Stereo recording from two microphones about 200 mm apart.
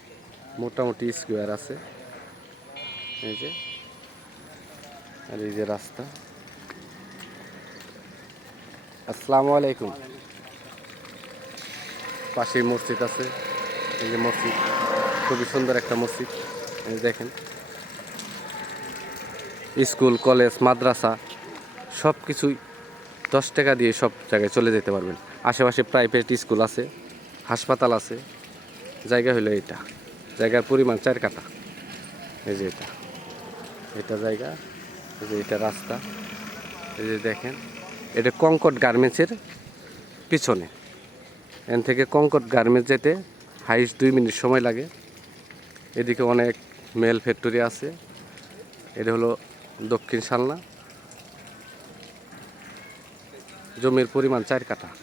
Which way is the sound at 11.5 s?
55° right (ahead or behind).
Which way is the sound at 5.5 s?
Centre (ahead or behind).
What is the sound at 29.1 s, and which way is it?
Speech, 5° right (ahead or behind).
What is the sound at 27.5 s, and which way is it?
Speech, 5° right (ahead or behind).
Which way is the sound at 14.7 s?
25° right (ahead or behind).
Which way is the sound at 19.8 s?
10° right (ahead or behind).